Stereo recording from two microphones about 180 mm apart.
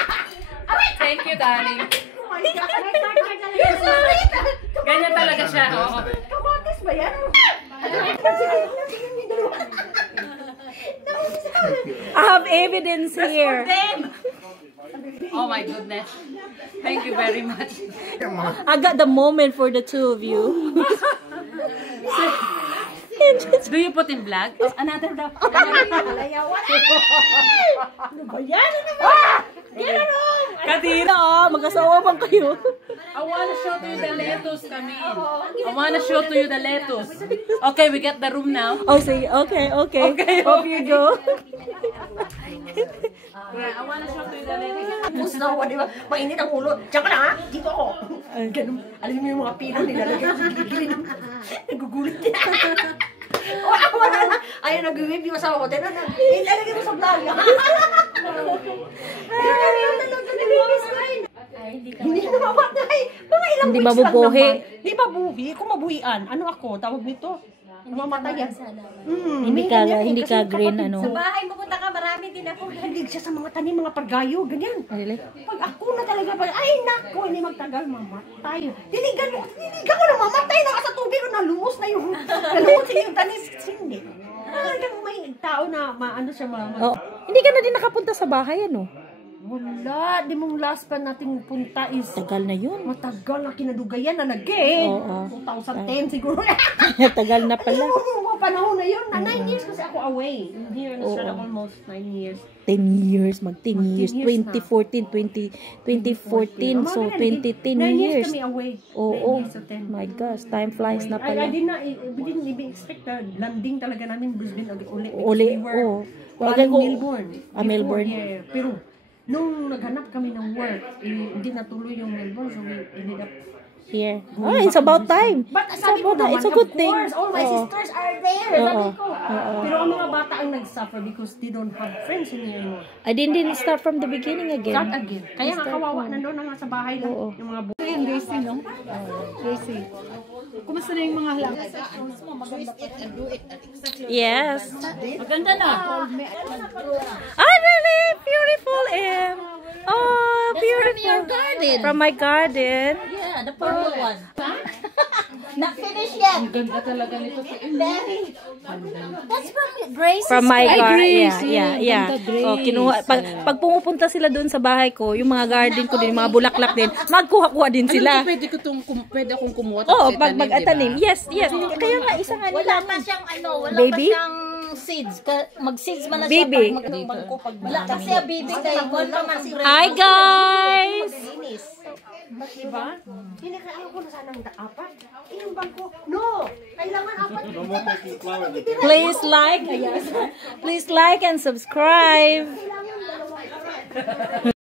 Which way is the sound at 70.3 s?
25° right (ahead or behind).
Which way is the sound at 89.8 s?
10° left (ahead or behind).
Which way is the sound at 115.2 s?
20° right (ahead or behind).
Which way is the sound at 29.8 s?
45° left (ahead or behind).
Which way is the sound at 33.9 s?
Centre (ahead or behind).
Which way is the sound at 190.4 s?
20° right (ahead or behind).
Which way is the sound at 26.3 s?
45° left (ahead or behind).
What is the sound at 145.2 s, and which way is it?
A woman's voice, 30° right (ahead or behind).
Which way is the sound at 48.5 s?
10° left (ahead or behind).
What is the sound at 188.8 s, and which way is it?
A woman's voice, 20° right (ahead or behind).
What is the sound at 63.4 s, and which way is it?
A child's voice, 5° left (ahead or behind).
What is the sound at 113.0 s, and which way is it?
Speech, 15° left (ahead or behind).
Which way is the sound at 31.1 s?
25° right (ahead or behind).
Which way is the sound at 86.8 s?
15° right (ahead or behind).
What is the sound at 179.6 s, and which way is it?
Speech, 5° right (ahead or behind).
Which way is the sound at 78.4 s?
10° left (ahead or behind).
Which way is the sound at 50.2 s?
50° right (ahead or behind).